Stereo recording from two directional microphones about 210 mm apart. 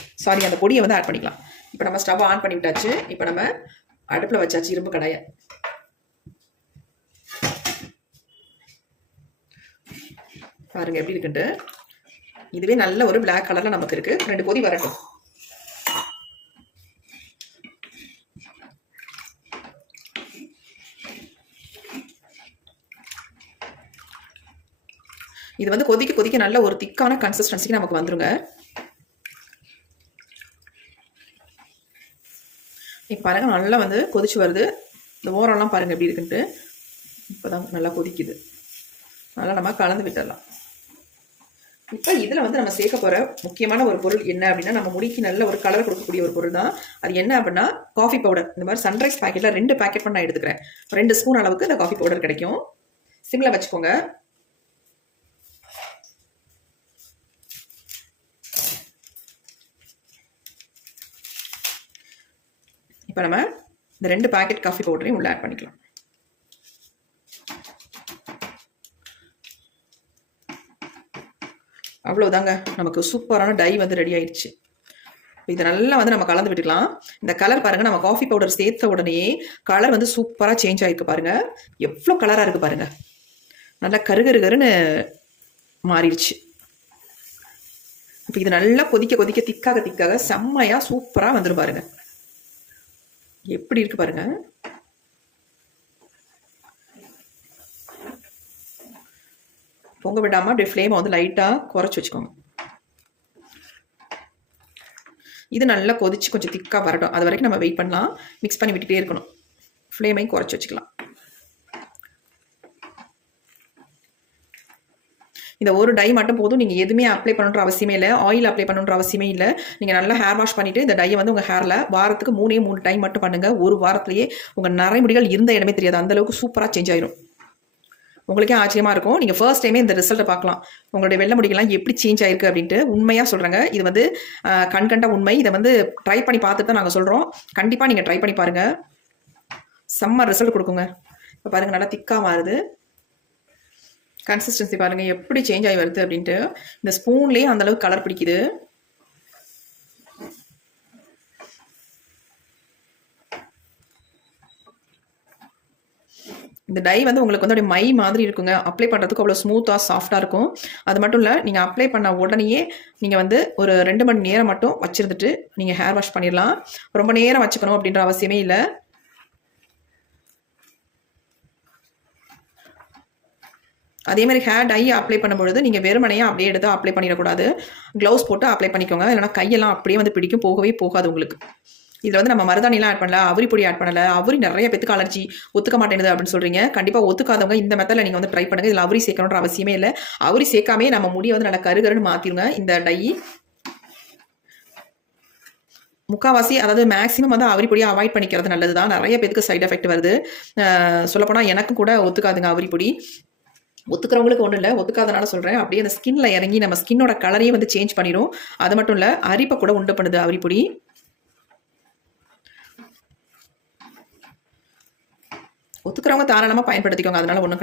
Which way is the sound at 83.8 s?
50° left (ahead or behind).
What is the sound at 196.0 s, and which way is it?
Speech, 50° left (ahead or behind).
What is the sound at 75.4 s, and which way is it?
Speech, 45° left (ahead or behind).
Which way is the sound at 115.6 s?
50° left (ahead or behind).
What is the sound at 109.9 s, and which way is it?
Speech, 50° left (ahead or behind).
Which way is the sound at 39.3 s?
45° left (ahead or behind).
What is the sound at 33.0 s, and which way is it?
A woman's voice, 50° left (ahead or behind).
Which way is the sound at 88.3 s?
50° left (ahead or behind).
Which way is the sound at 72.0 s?
45° left (ahead or behind).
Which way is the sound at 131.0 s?
50° left (ahead or behind).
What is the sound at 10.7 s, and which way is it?
Speech, 50° left (ahead or behind).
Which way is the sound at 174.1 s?
50° left (ahead or behind).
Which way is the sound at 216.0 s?
45° left (ahead or behind).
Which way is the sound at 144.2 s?
45° left (ahead or behind).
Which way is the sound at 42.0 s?
45° left (ahead or behind).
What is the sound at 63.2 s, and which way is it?
Speech, 50° left (ahead or behind).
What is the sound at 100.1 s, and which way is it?
Speech, 45° left (ahead or behind).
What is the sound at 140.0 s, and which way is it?
Speech, 50° left (ahead or behind).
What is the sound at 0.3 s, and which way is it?
Speech, 40° left (ahead or behind).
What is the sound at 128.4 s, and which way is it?
Speech, 50° left (ahead or behind).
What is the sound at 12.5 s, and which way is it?
Speech, 45° left (ahead or behind).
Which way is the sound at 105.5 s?
50° left (ahead or behind).